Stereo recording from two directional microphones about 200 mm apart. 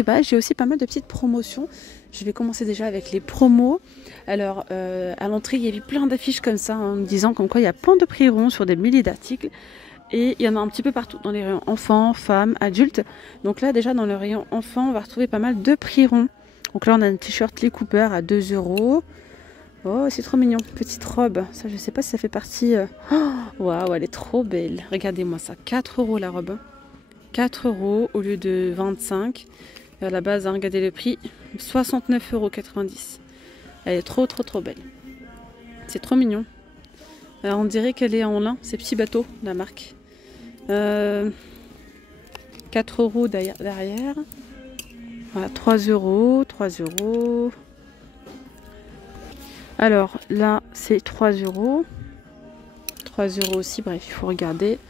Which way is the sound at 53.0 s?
5° right (ahead or behind).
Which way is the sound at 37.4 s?
Centre (ahead or behind).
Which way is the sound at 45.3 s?
5° left (ahead or behind).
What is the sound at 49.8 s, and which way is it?
Speech, 15° left (ahead or behind).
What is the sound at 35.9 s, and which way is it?
Speech, centre (ahead or behind).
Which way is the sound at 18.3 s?
20° left (ahead or behind).